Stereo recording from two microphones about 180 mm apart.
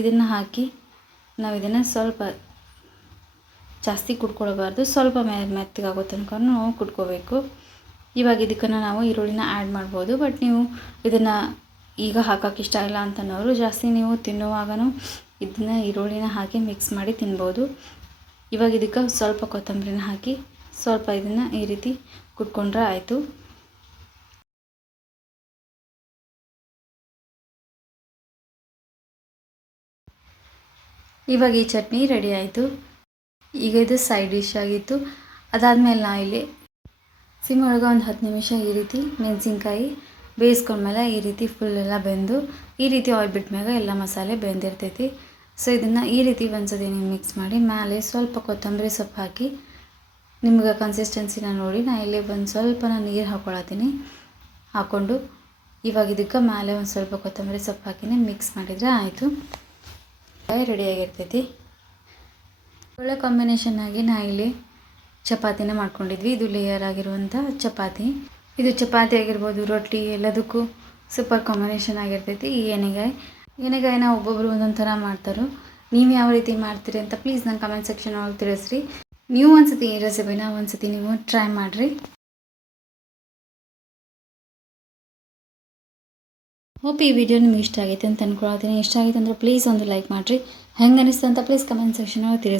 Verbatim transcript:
ಇದನ್ನು ಹಾಕಿ ನಾವು ಇದನ್ನು ಸ್ವಲ್ಪ ಜಾಸ್ತಿ ಕುಟ್ಕೊಳ್ಬಾರ್ದು, ಸ್ವಲ್ಪ ಮೆ ಮೆತ್ತಗಾಗೋ ತನಕ ನಾವು ಕುಟ್ಕೋಬೇಕು. ಇವಾಗ ಇದಕ್ಕೆ ನಾವು ಈರುಳ್ಳಿನ ಆ್ಯಡ್ ಮಾಡ್ಬೋದು. ಬಟ್ ನೀವು ಇದನ್ನು ಈಗ ಹಾಕೋಕೆ ಇಷ್ಟ ಇಲ್ಲ ಅಂತನೋರು ಜಾಸ್ತಿ ನೀವು ತಿನ್ನುವಾಗನೂ ಇದನ್ನು ಈರುಳ್ಳಿನ ಹಾಕಿ ಮಿಕ್ಸ್ ಮಾಡಿ ತಿನ್ಬೋದು. ಇವಾಗ ಇದಕ್ಕೆ ಸ್ವಲ್ಪ ಕೊತ್ತಂಬರಿನ ಹಾಕಿ ಸ್ವಲ್ಪ ಇದನ್ನು ಈ ರೀತಿ ಕುಟ್ಕೊಂಡ್ರೆ ಆಯಿತು. ಇವಾಗ ಈ ಚಟ್ನಿ ರೆಡಿ ಆಯಿತು. ಈಗ ಇದು ಸೈಡ್ ಡಿಶ್ ಆಗಿತ್ತು. ಅದಾದಮೇಲೆ ನಾ ಇಲ್ಲಿ ಸಿಮ್ ಒಳಗೆ ಒಂದು ಹತ್ತು ನಿಮಿಷ ಈ ರೀತಿ ಮೆಣಸಿನ್ಕಾಯಿ ಬೇಯಿಸ್ಕೊಂಡ್ಮೇಲೆ ಈ ರೀತಿ ಫುಲ್ಲೆಲ್ಲ ಬೆಂದು ಈ ರೀತಿ ಆಯಿಲ್ ಬಿಟ್ಟಾಗ ಎಲ್ಲ ಮಸಾಲೆ ಬೆಂದಿರ್ತೈತಿ. ಸೊ ಇದನ್ನು ಈ ರೀತಿ ಒಂದ್ಸತಿ ನೀವು ಮಿಕ್ಸ್ ಮಾಡಿ ಮೇಲೆ ಸ್ವಲ್ಪ ಕೊತ್ತಂಬರಿ ಸೊಪ್ಪು ಹಾಕಿ ನಿಮ್ಗೆ ಕನ್ಸಿಸ್ಟೆನ್ಸಿನ ನೋಡಿ ನಾನು ಇಲ್ಲಿ ಒಂದು ಸ್ವಲ್ಪ ನಾನು ನೀರು ಹಾಕ್ಕೊಳತ್ತೀನಿ. ಹಾಕ್ಕೊಂಡು ಇವಾಗ ಇದಕ್ಕೆ ಮೇಲೆ ಒಂದು ಸ್ವಲ್ಪ ಕೊತ್ತಂಬರಿ ಸೊಪ್ಪು ಹಾಕಿನೇ ಮಿಕ್ಸ್ ಮಾಡಿದರೆ ಆಯಿತು, ರೆಡಿಯಾಗಿರ್ತೈತಿ. ಒಳ್ಳೆ ಕಾಂಬಿನೇಷನ್ನಾಗಿ ನಾ ಇಲ್ಲಿ ಚಪಾತಿನ ಮಾಡ್ಕೊಂಡಿದ್ವಿ. ಇದು ಲೇಯರ್ ಆಗಿರುವಂಥ ಚಪಾತಿ. ಇದು ಚಪಾತಿ ಆಗಿರ್ಬೋದು, ರೊಟ್ಟಿ, ಎಲ್ಲದಕ್ಕೂ ಸೂಪರ್ ಕಾಂಬಿನೇಷನ್ ಆಗಿರ್ತೈತಿ. ಈ ಎಣ್ಣೆಗಾಯಿ ಎಣ್ಣೆಗಾಯಿನ ಒಬ್ಬೊಬ್ಬರು ಒಂದೊಂದು ಥರ ಮಾಡ್ತಾರೋ. ನೀವು ಯಾವ ರೀತಿ ಮಾಡ್ತೀರಿ ಅಂತ ಪ್ಲೀಸ್ ನನ್ನ ಕಮೆಂಟ್ ಸೆಕ್ಷನ್ ಒಳಗೆ ತಿಳಿಸ್ರಿ. ನೀವು ಒಂದ್ಸತಿ ಈ ರೆಸಿಪಿನ ಒಂದ್ಸತಿ ನೀವು ಟ್ರೈ ಮಾಡಿರಿ. ಹೋಪ್ ಈ ವಿಡಿಯೋ ನಿಮ್ಗೆ ಇಷ್ಟ ಆಗೈತೆ ಅಂತ ಅಂದ್ಕೊಳ್ತೀನಿ. ಇಷ್ಟ ಆಗೈತೆ ಅಂದರೆ ಪ್ಲೀಸ್ ಒಂದು ಲೈಕ್ ಮಾಡಿರಿ. ಹೆಂಗೆ ಅನಿಸ್ತು ಅಂತ ಪ್ಲೀಸ್ ಕಮೆಂಟ್ ಸೆಕ್ಷನ್ ಒಳಗೆ ತಿಳಿಸಿ.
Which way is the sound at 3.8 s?
10° right (ahead or behind).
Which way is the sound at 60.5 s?
20° right (ahead or behind).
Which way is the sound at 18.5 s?
5° right (ahead or behind).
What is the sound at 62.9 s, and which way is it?
A woman's voice, 20° right (ahead or behind).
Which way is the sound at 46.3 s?
15° right (ahead or behind).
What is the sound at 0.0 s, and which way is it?
A woman's voice, 10° right (ahead or behind).